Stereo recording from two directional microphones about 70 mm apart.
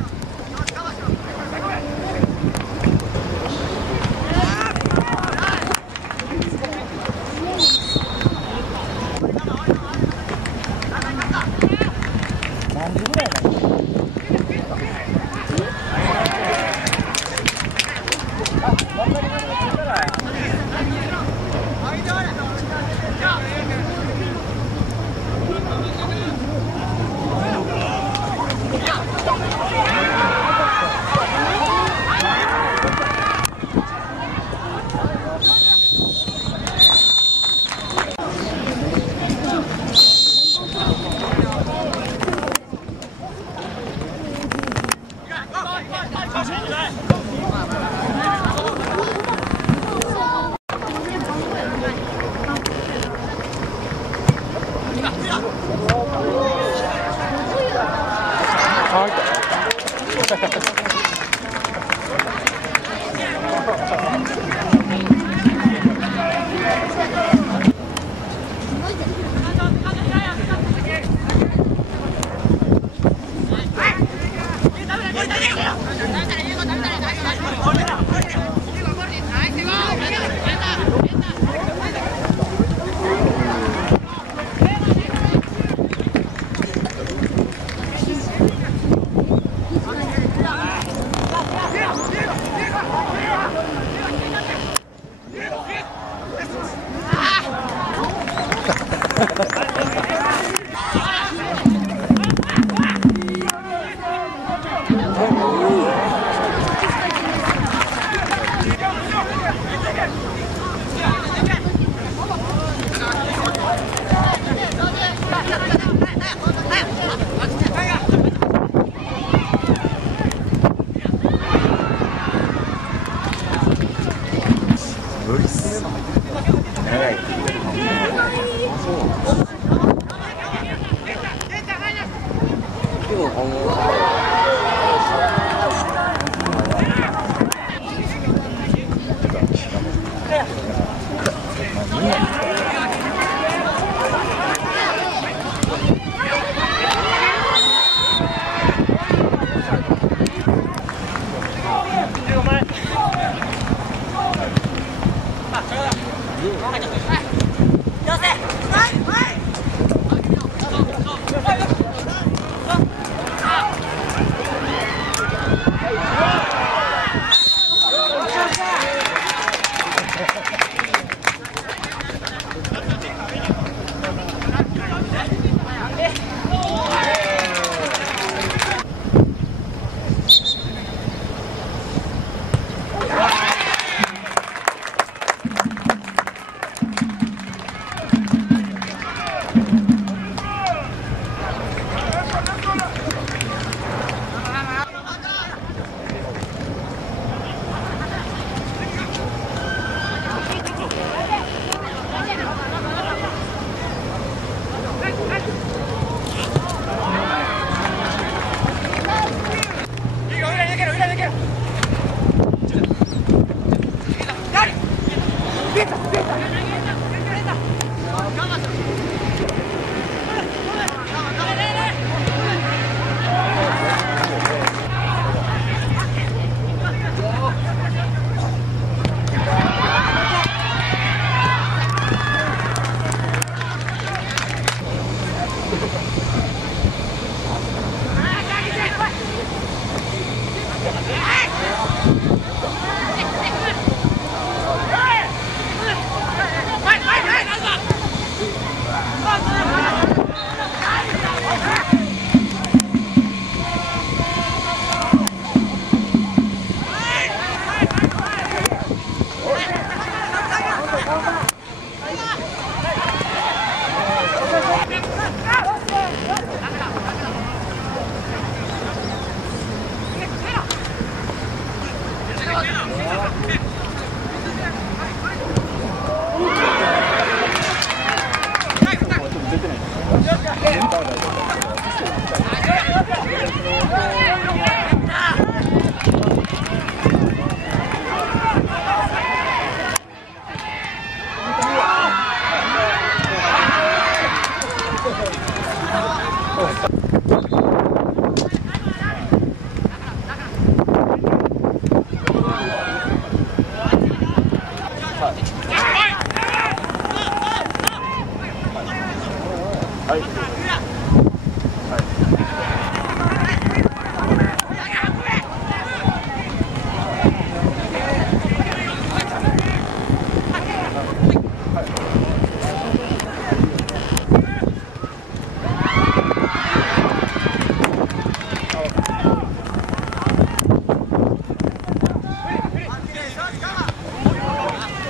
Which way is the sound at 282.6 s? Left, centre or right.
Right.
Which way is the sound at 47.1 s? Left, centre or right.
Centre.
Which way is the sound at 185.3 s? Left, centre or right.
Right.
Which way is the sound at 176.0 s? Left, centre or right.
Left.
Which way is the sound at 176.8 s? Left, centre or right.
Centre.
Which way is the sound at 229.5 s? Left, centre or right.
Centre.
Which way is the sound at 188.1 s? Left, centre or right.
Right.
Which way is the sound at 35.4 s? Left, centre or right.
Left.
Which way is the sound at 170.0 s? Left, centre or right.
Centre.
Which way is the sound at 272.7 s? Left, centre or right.
Centre.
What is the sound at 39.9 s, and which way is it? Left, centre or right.
Whistle, centre.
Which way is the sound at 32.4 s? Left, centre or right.
Right.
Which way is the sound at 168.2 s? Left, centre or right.
Centre.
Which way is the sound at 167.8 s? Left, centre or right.
Centre.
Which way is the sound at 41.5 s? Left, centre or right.
Right.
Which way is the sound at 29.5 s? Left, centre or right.
Right.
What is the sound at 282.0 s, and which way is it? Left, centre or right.
Run, right.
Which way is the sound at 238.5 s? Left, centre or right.
Centre.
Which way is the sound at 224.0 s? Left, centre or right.
Right.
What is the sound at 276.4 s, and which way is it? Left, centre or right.
Run, right.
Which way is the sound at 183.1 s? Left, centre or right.
Centre.